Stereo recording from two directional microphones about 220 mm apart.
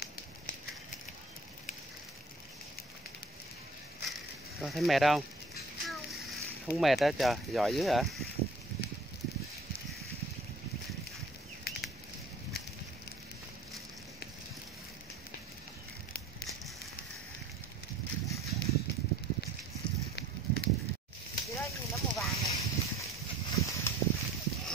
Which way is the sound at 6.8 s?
Centre (ahead or behind).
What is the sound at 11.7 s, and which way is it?
Bird flight, 45° left (ahead or behind).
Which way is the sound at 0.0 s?
40° left (ahead or behind).